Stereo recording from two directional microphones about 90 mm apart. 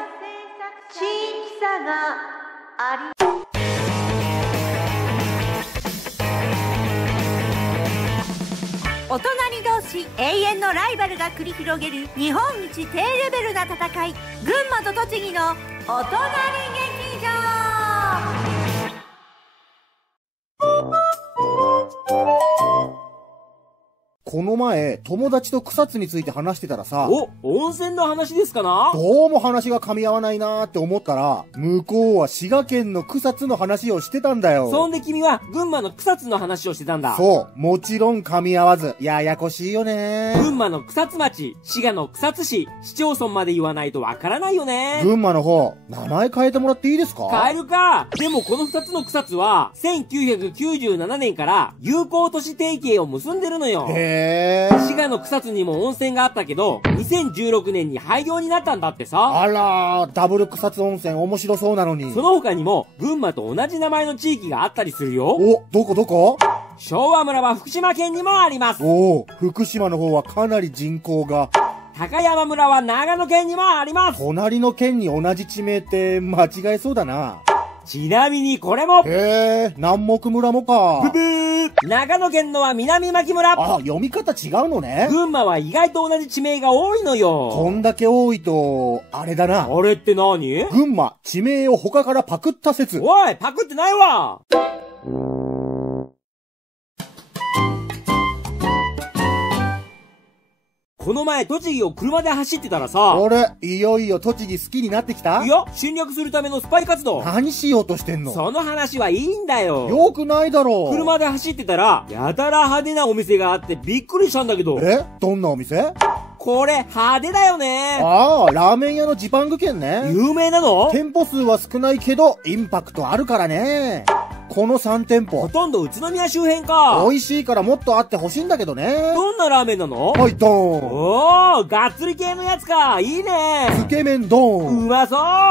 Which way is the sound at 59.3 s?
35° right (ahead or behind).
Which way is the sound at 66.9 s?
40° left (ahead or behind).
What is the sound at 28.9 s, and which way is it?
Speech, 35° right (ahead or behind).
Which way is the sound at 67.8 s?
40° left (ahead or behind).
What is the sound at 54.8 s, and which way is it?
Speech, 35° left (ahead or behind).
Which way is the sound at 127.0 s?
35° right (ahead or behind).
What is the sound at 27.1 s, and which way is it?
Speech, 40° left (ahead or behind).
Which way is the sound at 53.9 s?
40° right (ahead or behind).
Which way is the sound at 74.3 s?
35° right (ahead or behind).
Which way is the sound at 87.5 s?
30° right (ahead or behind).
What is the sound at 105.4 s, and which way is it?
Speech, 35° left (ahead or behind).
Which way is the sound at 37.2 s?
35° right (ahead or behind).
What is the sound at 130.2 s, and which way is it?
Speech, 35° right (ahead or behind).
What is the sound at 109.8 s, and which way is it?
Speech, 40° right (ahead or behind).